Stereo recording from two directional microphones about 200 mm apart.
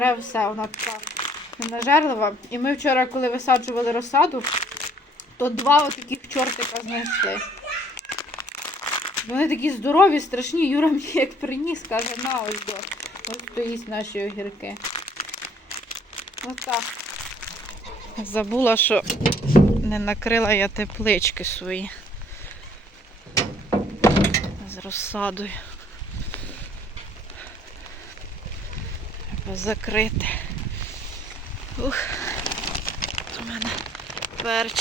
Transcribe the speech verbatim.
Все, вона така нажерлива. І ми вчора, коли висаджували розсаду, то два отаких чортика знайшли. Вони такі здорові, страшні. Юра мені як приніс, каже, на ось до. Ось стоїть наші огірки. Ось так. Забула, що не накрила я теплички свої з розсадою. Треба закрити. Ух, у мене перчик.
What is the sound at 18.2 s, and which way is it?
Speech, 10° left (ahead or behind).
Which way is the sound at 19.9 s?
10° left (ahead or behind).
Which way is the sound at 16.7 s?
5° left (ahead or behind).